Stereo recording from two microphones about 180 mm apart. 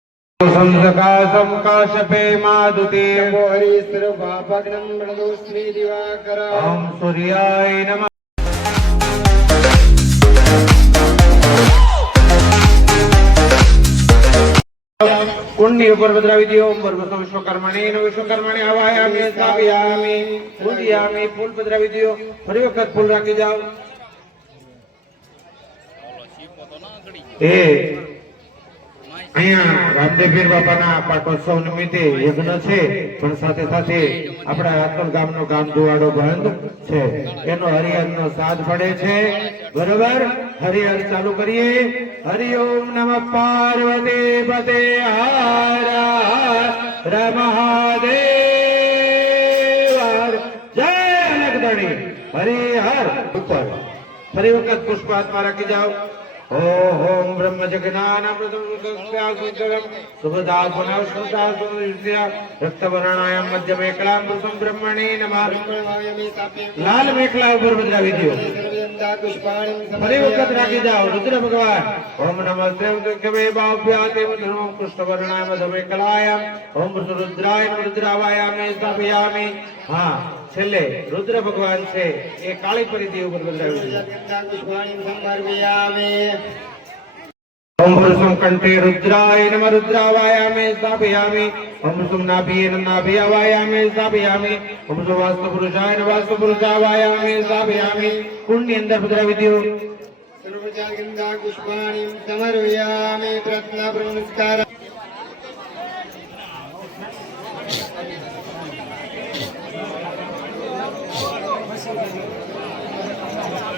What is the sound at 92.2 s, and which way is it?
A man's voice, 55° right (ahead or behind).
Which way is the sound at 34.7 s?
55° right (ahead or behind).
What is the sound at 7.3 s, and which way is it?
Mantra, 35° right (ahead or behind).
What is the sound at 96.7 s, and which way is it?
A man's voice, 35° right (ahead or behind).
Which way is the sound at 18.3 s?
55° right (ahead or behind).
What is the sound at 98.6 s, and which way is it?
A man's voice, 50° right (ahead or behind).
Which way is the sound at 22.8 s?
55° right (ahead or behind).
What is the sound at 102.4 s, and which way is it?
A man's voice, 50° right (ahead or behind).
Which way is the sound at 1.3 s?
30° right (ahead or behind).